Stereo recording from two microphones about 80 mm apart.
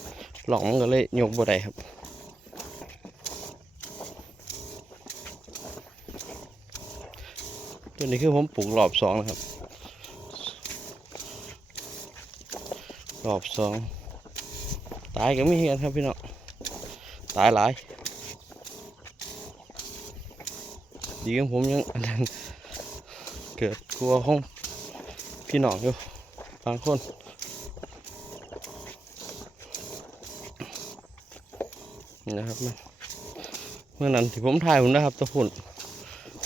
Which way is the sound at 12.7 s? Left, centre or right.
Centre.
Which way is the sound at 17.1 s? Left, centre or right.
Centre.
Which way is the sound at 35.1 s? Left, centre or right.
Centre.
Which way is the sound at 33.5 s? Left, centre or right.
Centre.